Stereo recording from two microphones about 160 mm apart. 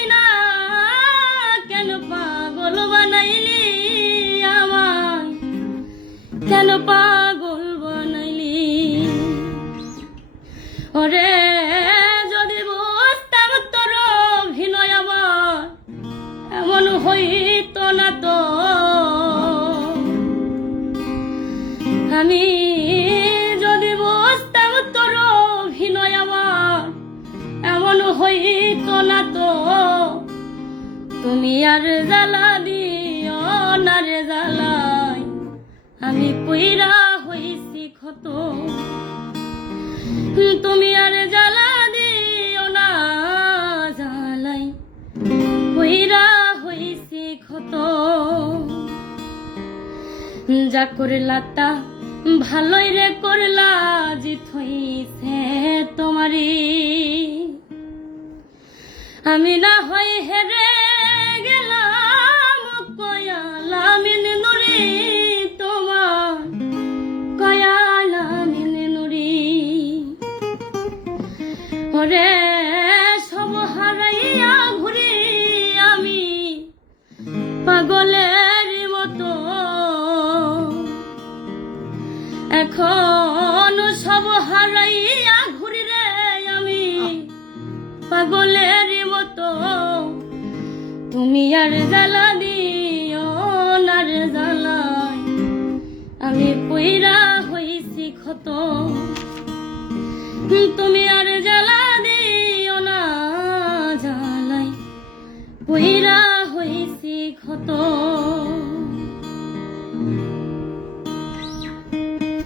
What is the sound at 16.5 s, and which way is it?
Music, 25° right (ahead or behind).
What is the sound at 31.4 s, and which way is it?
Music, 25° right (ahead or behind).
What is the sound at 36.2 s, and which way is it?
Music, 30° right (ahead or behind).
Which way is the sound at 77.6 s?
25° right (ahead or behind).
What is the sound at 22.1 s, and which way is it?
Music, 30° right (ahead or behind).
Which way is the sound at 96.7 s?
25° right (ahead or behind).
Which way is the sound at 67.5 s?
25° right (ahead or behind).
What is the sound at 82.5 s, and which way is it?
Music, 30° right (ahead or behind).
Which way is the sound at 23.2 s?
30° right (ahead or behind).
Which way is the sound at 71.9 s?
25° right (ahead or behind).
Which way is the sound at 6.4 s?
30° right (ahead or behind).